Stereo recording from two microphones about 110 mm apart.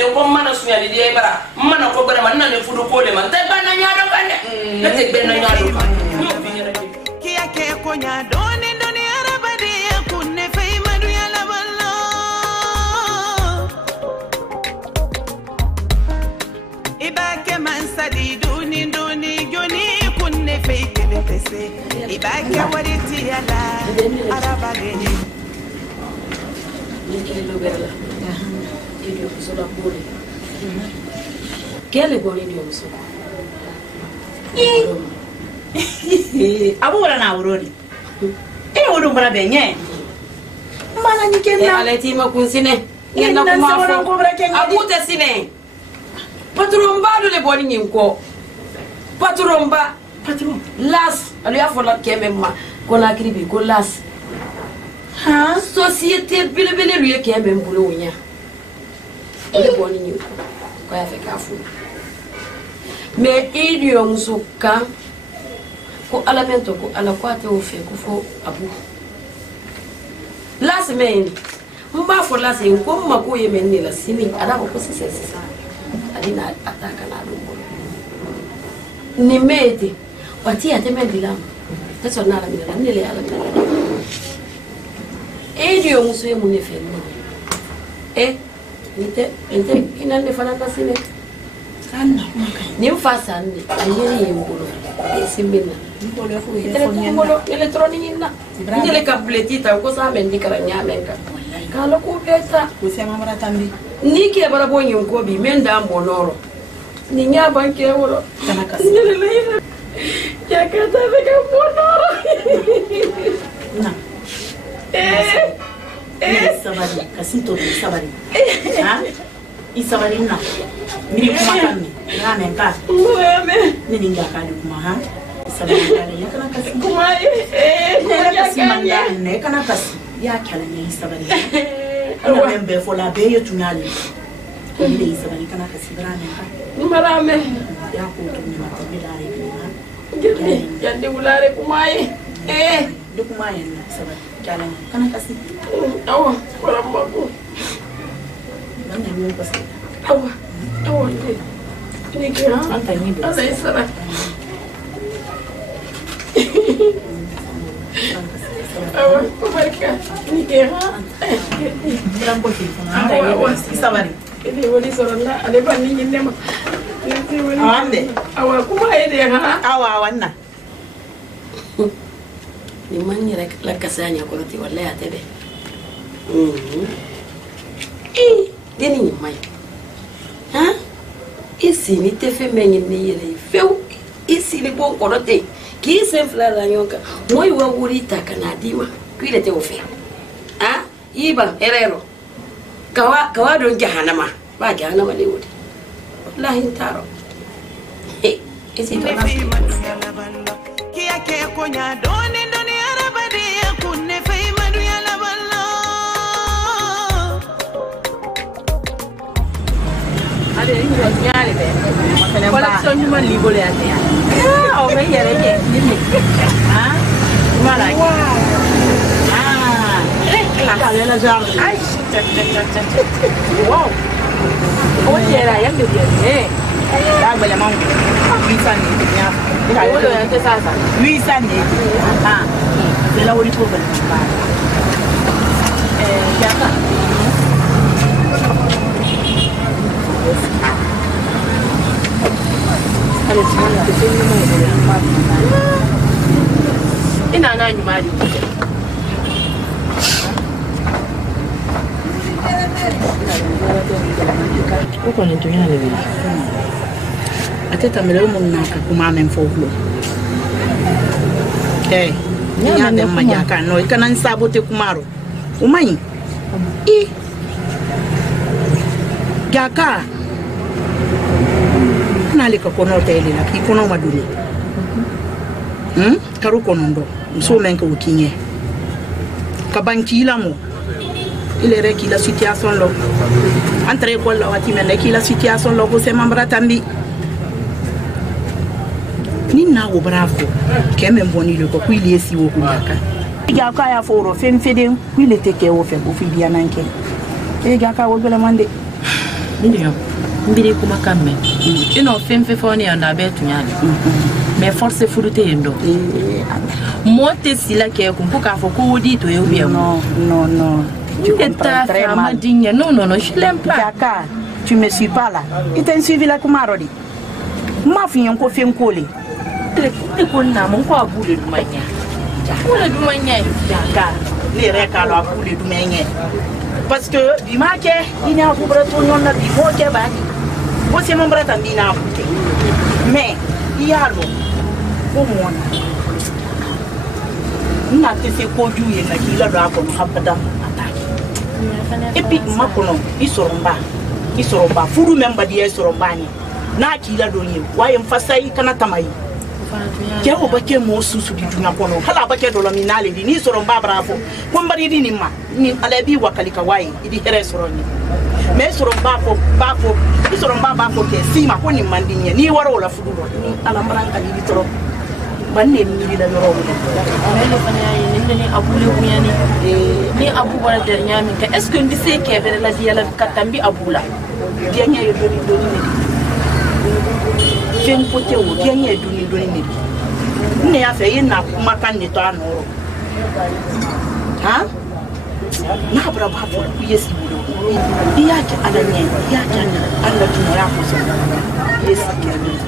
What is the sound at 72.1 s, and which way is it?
Speech, 5° right (ahead or behind).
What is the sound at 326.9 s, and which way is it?
Speech, centre (ahead or behind).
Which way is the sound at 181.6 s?
Centre (ahead or behind).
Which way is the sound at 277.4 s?
Centre (ahead or behind).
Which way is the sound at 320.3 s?
Centre (ahead or behind).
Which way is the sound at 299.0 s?
Centre (ahead or behind).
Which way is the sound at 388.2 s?
Centre (ahead or behind).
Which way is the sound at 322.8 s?
Centre (ahead or behind).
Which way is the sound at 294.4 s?
70° right (ahead or behind).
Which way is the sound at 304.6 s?
Centre (ahead or behind).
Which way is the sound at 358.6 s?
Centre (ahead or behind).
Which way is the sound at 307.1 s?
5° left (ahead or behind).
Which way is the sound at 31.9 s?
5° right (ahead or behind).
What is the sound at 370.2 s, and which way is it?
Speech, 5° left (ahead or behind).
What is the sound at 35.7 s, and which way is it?
A woman's voice, centre (ahead or behind).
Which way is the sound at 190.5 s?
Centre (ahead or behind).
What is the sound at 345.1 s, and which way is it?
Speech, centre (ahead or behind).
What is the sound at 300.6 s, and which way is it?
Speech, centre (ahead or behind).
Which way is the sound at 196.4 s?
Centre (ahead or behind).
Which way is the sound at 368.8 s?
5° left (ahead or behind).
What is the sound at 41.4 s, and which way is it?
A woman's voice, centre (ahead or behind).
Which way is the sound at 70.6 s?
5° right (ahead or behind).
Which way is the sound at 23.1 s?
Centre (ahead or behind).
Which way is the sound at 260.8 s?
30° right (ahead or behind).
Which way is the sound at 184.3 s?
Centre (ahead or behind).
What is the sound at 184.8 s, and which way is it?
A woman's voice, centre (ahead or behind).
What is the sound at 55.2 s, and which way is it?
Speech, centre (ahead or behind).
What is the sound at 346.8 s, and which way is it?
Speech, centre (ahead or behind).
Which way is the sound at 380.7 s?
Centre (ahead or behind).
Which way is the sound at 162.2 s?
Centre (ahead or behind).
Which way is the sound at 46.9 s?
Centre (ahead or behind).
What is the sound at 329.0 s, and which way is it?
Speech, centre (ahead or behind).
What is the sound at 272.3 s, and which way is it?
Speech, centre (ahead or behind).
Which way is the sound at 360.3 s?
Centre (ahead or behind).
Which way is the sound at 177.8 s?
Centre (ahead or behind).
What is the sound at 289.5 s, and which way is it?
Speech, centre (ahead or behind).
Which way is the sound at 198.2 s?
Centre (ahead or behind).